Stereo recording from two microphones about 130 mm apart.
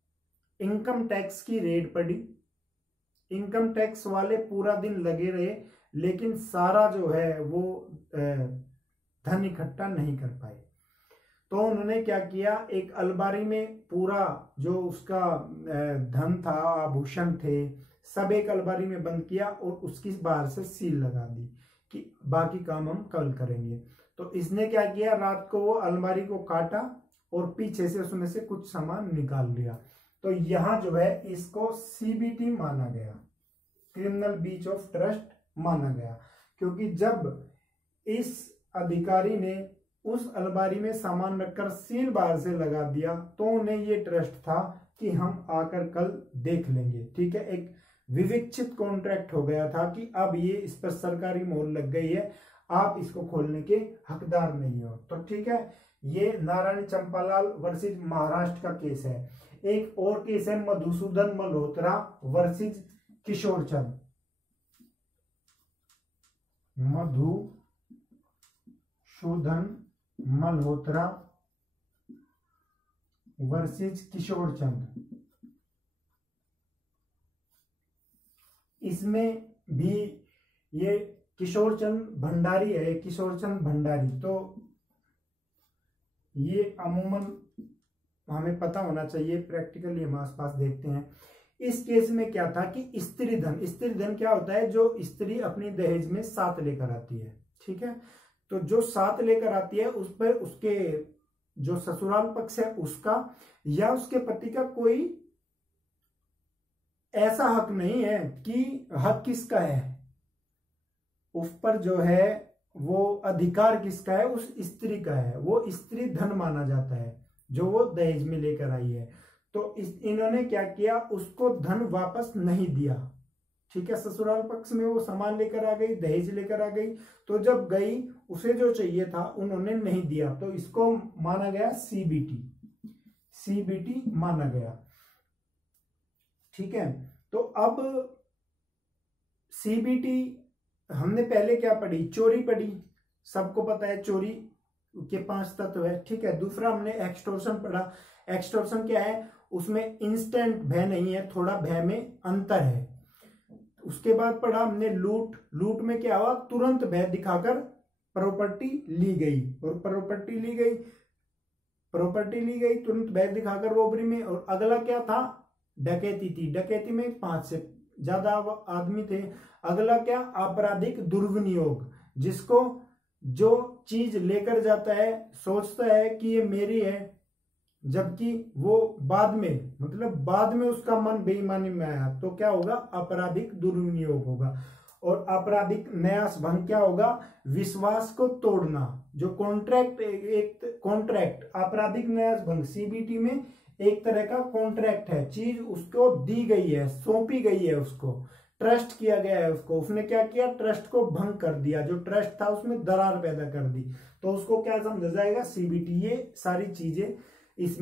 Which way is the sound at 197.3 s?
Centre (ahead or behind).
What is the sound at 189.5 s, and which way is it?
Speech, centre (ahead or behind).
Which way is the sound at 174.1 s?
Centre (ahead or behind).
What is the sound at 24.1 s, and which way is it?
Speech, centre (ahead or behind).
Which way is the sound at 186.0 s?
20° left (ahead or behind).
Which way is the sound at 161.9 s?
10° right (ahead or behind).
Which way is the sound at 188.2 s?
5° right (ahead or behind).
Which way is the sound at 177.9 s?
5° right (ahead or behind).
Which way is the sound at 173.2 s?
15° right (ahead or behind).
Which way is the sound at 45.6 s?
Centre (ahead or behind).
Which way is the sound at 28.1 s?
15° right (ahead or behind).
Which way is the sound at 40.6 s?
Centre (ahead or behind).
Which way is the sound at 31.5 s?
20° left (ahead or behind).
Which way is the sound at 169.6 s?
5° left (ahead or behind).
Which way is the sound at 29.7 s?
5° left (ahead or behind).